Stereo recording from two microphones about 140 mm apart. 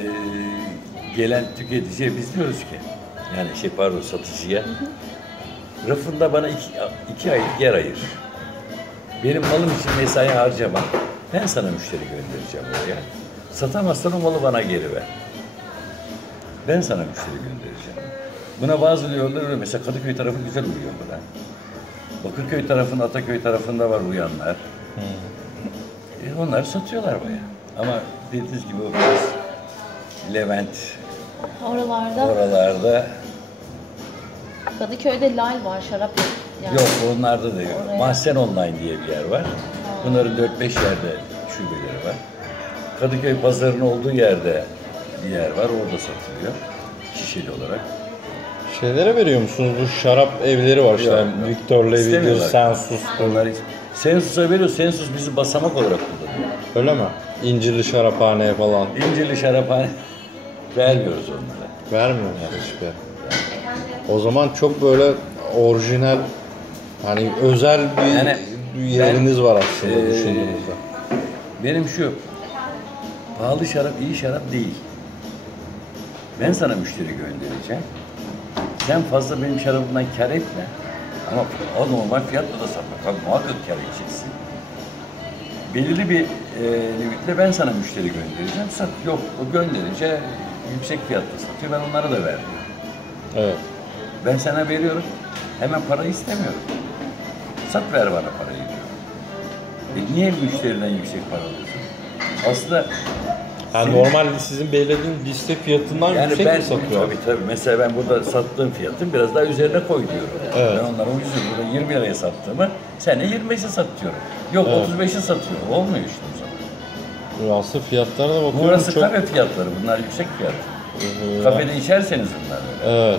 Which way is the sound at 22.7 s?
30° left (ahead or behind).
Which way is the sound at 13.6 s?
30° left (ahead or behind).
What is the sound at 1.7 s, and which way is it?
A man's voice, 40° left (ahead or behind).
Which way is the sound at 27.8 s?
30° left (ahead or behind).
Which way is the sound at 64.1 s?
55° right (ahead or behind).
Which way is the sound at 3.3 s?
40° left (ahead or behind).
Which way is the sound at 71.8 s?
40° left (ahead or behind).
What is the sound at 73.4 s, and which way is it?
Speech, 30° left (ahead or behind).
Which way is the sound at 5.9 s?
35° left (ahead or behind).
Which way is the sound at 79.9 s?
20° right (ahead or behind).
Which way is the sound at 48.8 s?
45° right (ahead or behind).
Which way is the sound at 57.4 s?
45° right (ahead or behind).